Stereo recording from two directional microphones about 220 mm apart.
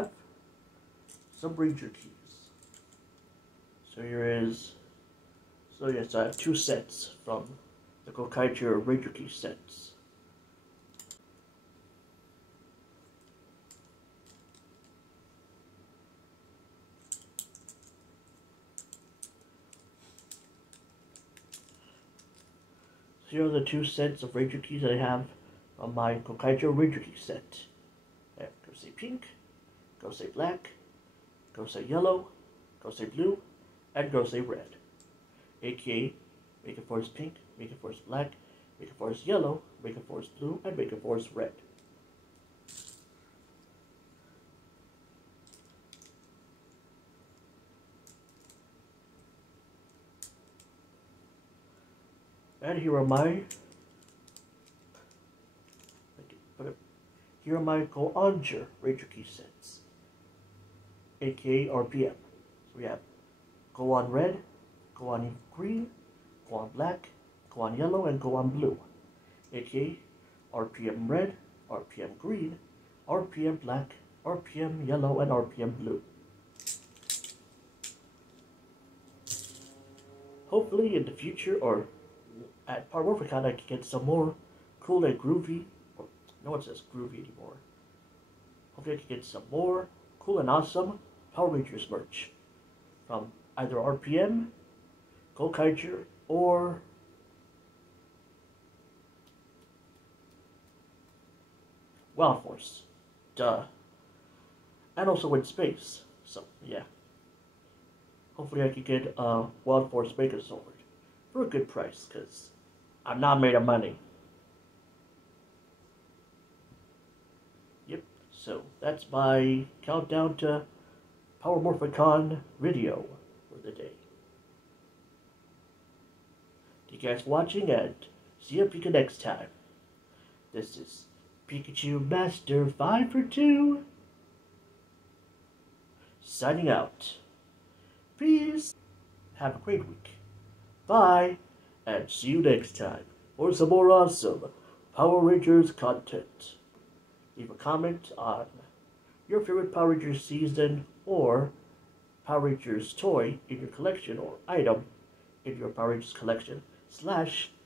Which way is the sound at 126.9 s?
10° left (ahead or behind).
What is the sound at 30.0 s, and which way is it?
Speech, 10° left (ahead or behind).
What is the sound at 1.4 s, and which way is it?
Speech, 10° left (ahead or behind).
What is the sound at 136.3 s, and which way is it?
Speech, 10° left (ahead or behind).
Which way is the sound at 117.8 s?
10° left (ahead or behind).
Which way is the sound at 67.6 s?
10° left (ahead or behind).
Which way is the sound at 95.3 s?
10° left (ahead or behind).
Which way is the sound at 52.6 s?
5° left (ahead or behind).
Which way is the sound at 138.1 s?
10° left (ahead or behind).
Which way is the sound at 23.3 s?
10° left (ahead or behind).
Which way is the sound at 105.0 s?
10° left (ahead or behind).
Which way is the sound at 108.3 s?
10° left (ahead or behind).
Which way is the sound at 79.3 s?
25° right (ahead or behind).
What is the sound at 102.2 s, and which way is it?
Speech, 10° left (ahead or behind).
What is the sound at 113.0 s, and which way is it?
Speech, 10° left (ahead or behind).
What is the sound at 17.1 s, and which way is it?
Typing, 30° left (ahead or behind).